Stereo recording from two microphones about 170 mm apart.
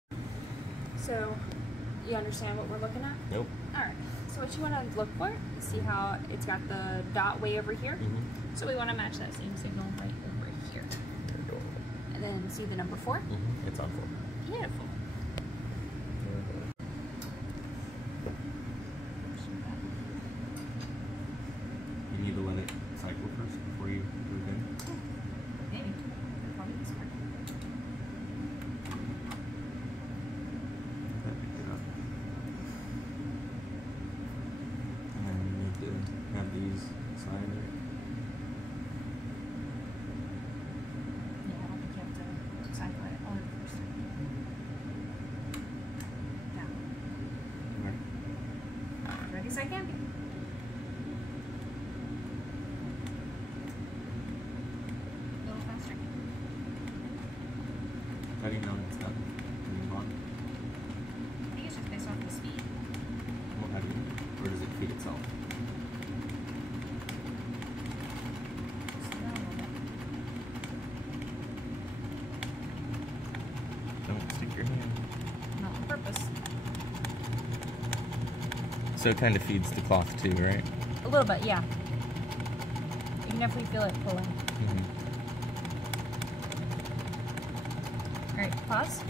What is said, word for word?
So, you understand what we're looking at? Nope. Alright, so what you want to look for, see how it's got the dot way over here? Mm-hmm. So we want to match that same signal right over here. And then see the number four? Mm-hmm. It's on four. Beautiful. You need to let it cycle first before you do it in? Maybe. Probably this part. And then you need to have these signed. Yeah, I don't think you have to cycle it all the first time. Yeah. Ready, so I can be. How do you know it's done? Can you move on? I think it's just based off the speed. Well, how do you, or does it feed itself? Slow a little bit. Don't stick your hand. Not on purpose. So it kind of feeds the cloth too, right? A little bit, yeah. You can definitely feel it pulling. Mm-hmm. Alright, pause.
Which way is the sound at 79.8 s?
80° left.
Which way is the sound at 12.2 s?
20° left (ahead or behind).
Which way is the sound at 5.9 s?
20° left (ahead or behind).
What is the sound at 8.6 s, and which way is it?
Speech, 25° left (ahead or behind).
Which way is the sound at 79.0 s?
65° left (ahead or behind).